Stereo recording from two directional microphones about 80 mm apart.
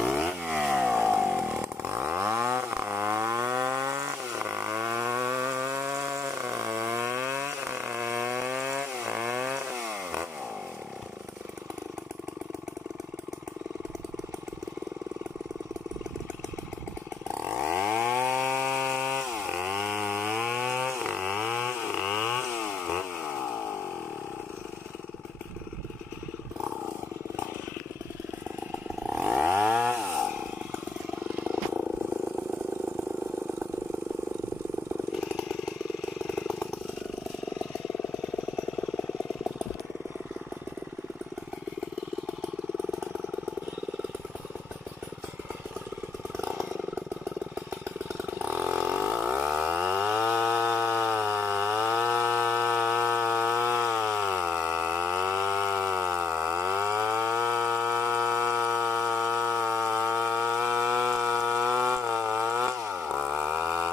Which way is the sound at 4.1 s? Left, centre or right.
Centre.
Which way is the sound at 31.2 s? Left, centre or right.
Centre.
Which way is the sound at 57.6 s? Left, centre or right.
Right.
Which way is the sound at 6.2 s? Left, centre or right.
Right.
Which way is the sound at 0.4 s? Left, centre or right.
Centre.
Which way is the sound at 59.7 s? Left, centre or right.
Right.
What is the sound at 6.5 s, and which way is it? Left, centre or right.
Chainsaw, right.